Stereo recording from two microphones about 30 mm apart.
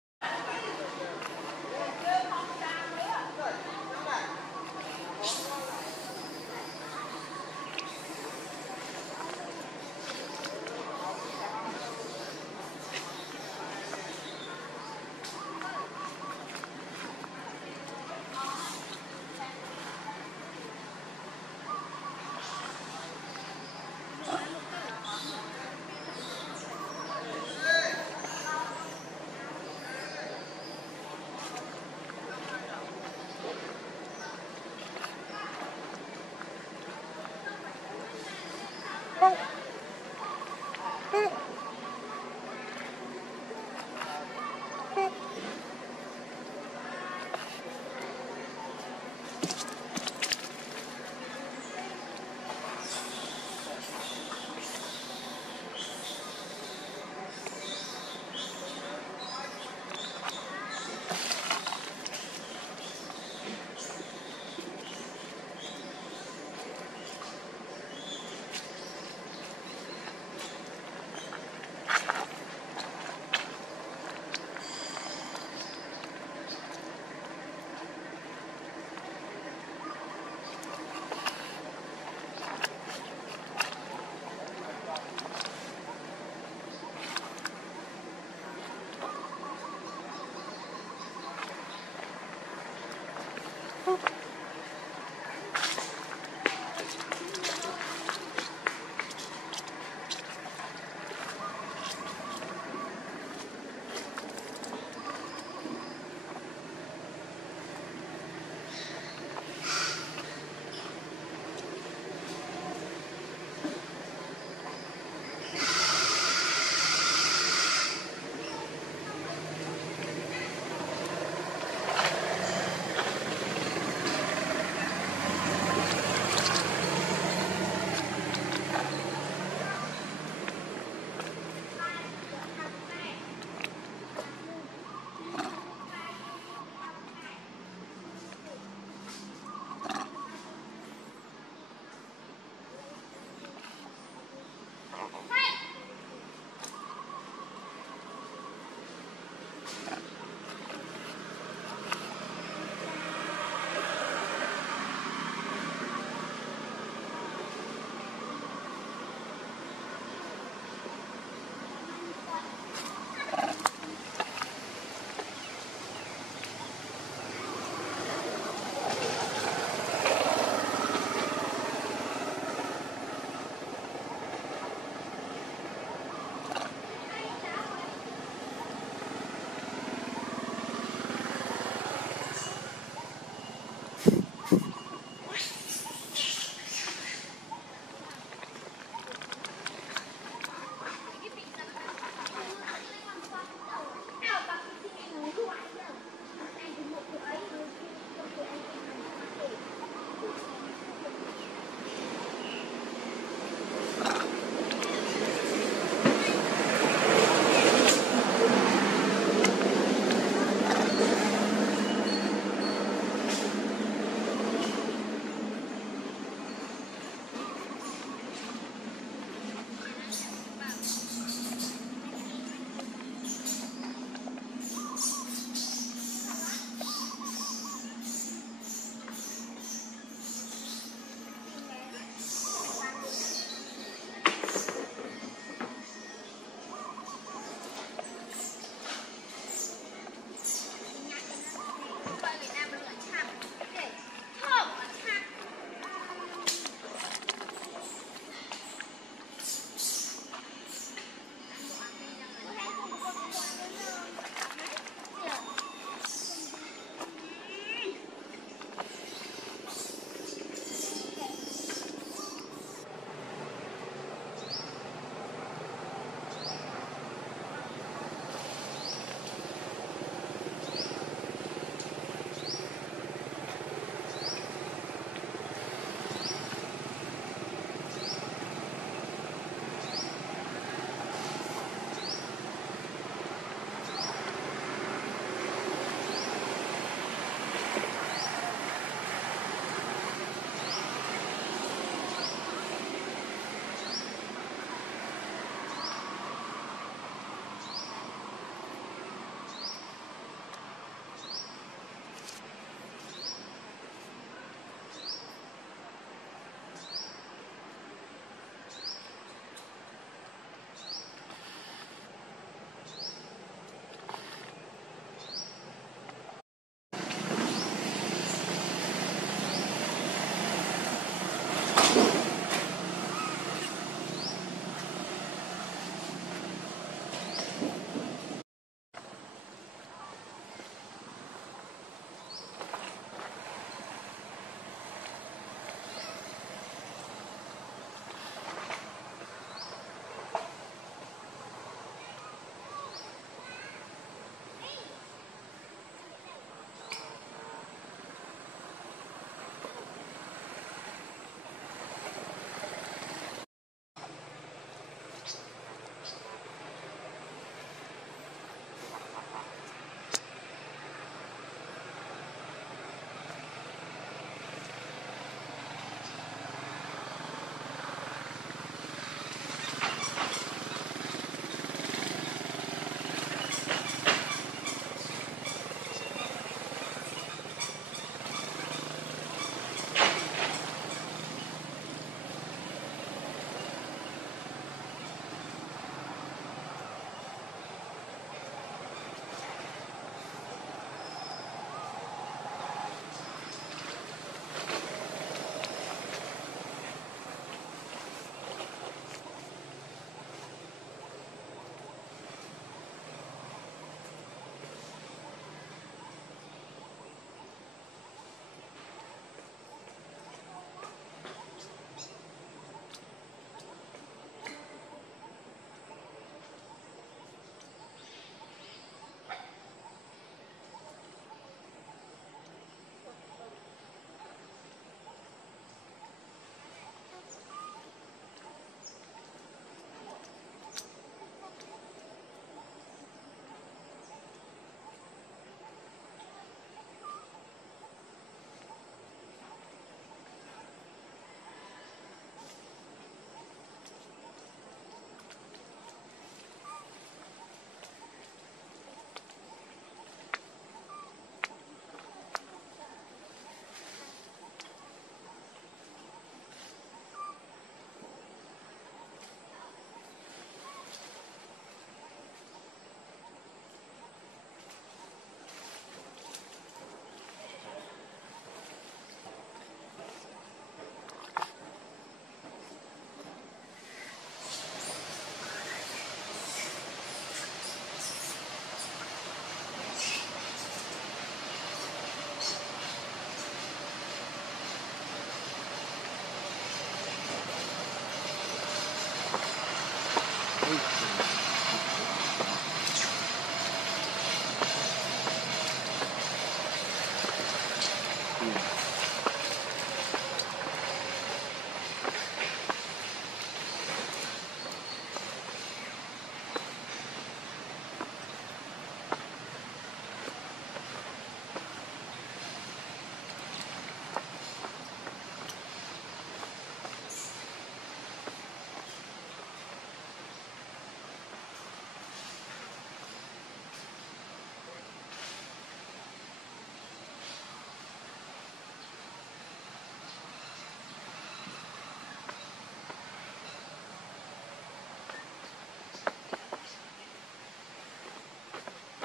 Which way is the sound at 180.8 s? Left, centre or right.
Right.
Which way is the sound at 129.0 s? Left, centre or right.
Right.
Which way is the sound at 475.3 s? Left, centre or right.
Centre.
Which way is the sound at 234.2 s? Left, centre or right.
Left.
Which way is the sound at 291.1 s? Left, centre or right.
Right.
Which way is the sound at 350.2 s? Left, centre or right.
Right.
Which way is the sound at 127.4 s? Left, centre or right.
Right.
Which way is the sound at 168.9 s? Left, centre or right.
Left.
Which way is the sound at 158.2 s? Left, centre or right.
Centre.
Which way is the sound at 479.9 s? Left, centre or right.
Centre.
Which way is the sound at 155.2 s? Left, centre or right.
Right.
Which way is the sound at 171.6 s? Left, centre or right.
Right.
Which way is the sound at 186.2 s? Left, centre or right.
Left.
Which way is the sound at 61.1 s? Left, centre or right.
Right.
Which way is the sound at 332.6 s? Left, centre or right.
Right.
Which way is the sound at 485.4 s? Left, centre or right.
Centre.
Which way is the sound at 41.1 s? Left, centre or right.
Centre.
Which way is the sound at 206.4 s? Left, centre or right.
Right.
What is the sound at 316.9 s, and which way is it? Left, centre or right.
Vehicle, centre.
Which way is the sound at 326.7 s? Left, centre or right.
Right.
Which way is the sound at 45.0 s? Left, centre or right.
Centre.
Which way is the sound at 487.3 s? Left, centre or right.
Right.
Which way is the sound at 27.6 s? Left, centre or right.
Centre.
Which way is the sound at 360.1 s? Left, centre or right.
Centre.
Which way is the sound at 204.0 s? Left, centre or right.
Centre.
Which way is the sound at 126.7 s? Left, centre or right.
Right.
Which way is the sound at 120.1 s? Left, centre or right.
Centre.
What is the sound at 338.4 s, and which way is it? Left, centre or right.
Train, centre.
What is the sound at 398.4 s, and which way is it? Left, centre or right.
Boat, right.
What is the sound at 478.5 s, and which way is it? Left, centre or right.
Train, centre.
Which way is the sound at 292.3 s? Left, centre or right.
Right.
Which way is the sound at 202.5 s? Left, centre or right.
Right.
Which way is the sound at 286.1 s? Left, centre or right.
Right.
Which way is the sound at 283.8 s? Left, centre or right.
Right.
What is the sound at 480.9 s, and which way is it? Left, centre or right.
Train, centre.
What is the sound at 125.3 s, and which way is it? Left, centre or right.
Vehicle, right.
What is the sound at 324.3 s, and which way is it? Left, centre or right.
Vehicle, right.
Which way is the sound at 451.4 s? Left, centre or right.
Centre.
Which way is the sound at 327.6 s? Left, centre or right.
Right.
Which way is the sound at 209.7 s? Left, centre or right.
Centre.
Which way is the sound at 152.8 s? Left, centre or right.
Right.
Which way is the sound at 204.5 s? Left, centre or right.
Right.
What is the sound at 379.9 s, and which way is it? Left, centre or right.
Train, right.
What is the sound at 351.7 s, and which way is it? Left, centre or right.
Vehicle, right.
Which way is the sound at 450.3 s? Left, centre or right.
Left.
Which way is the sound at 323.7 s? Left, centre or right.
Right.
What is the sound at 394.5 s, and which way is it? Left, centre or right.
Vehicle, right.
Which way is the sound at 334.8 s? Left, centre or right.
Right.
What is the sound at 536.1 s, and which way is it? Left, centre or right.
Insect, centre.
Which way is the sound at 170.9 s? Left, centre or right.
Right.